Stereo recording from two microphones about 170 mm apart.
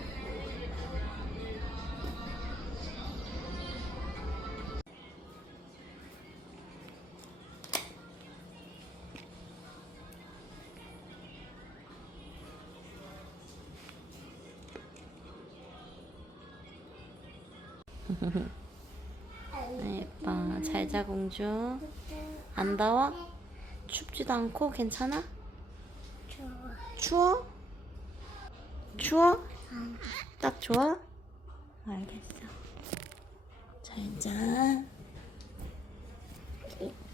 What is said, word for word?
예뻐. 잘 자 공주. 안 더워? 춥지도 않고 괜찮아? 추워. 추워? 추워? 응. 딱 좋아? 알겠어. 잘 자.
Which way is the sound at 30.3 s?
5° left (ahead or behind).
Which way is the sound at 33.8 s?
35° left (ahead or behind).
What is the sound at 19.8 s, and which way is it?
A woman's voice, 15° right (ahead or behind).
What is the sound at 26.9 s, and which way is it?
A child's voice, 15° right (ahead or behind).